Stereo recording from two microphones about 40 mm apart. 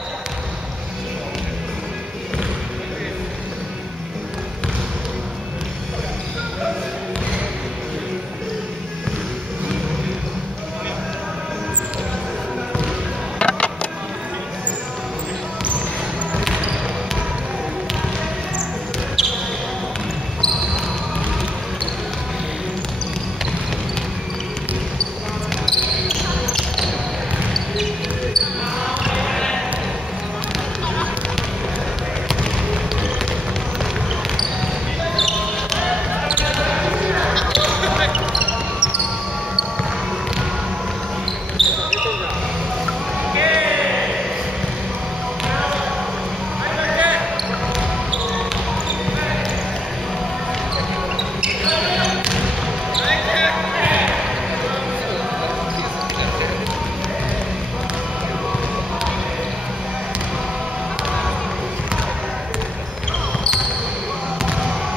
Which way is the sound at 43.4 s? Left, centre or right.
Right.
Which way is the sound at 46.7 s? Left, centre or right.
Right.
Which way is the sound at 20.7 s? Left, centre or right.
Centre.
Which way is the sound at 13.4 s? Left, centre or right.
Left.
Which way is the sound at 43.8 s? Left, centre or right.
Centre.